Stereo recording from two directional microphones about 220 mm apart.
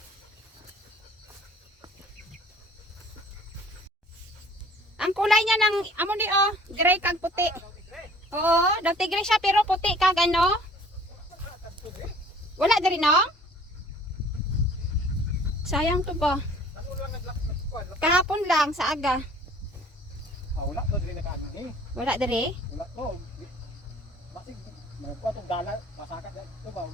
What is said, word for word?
Ang kulay niya ng amo ni oh, gray kag puti. Oo, dagtigre siya pero puti kag ano? Wala diri no? Sayang to ba? Kahapon lang sa aga. Ah, wala to diri nakaano ni. Wala diri? Wala to. Basig magkuha tong dala, masakat to ba?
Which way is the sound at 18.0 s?
5° right (ahead or behind).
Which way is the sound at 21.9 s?
5° right (ahead or behind).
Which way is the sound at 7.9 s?
Centre (ahead or behind).